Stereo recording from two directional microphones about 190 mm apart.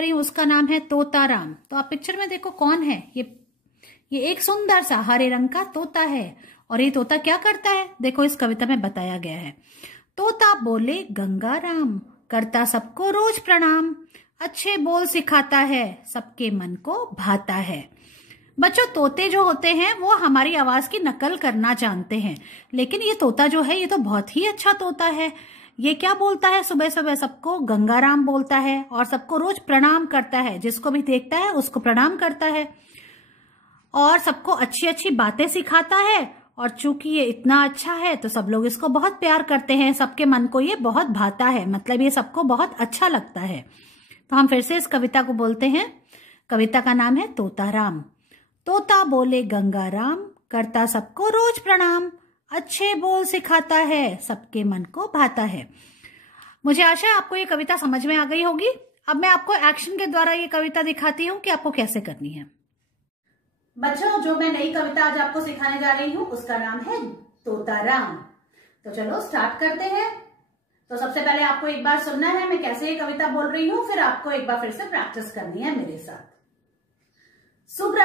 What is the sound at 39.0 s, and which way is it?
A woman's voice, 35° left (ahead or behind).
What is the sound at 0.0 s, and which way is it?
A woman's voice, 45° left (ahead or behind).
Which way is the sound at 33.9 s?
35° left (ahead or behind).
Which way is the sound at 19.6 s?
40° left (ahead or behind).